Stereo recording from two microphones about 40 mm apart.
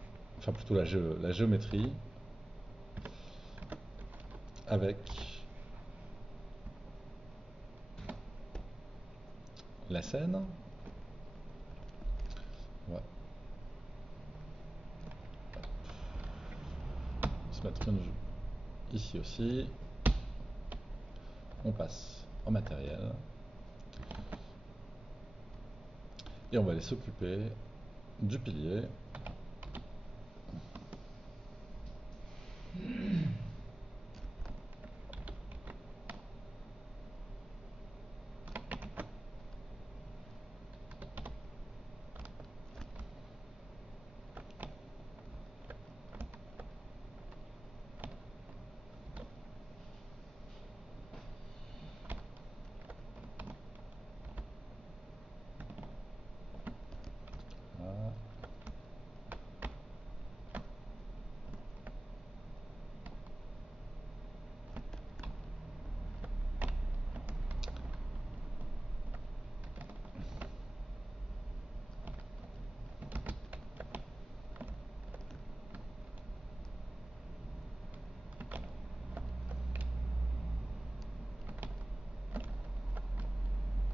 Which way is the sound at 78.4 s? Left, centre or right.
Right.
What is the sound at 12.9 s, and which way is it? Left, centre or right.
Speech, centre.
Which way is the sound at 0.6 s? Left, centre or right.
Centre.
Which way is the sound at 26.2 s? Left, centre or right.
Centre.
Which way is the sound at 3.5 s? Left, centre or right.
Right.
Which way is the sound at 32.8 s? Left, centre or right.
Centre.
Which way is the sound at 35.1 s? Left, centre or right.
Right.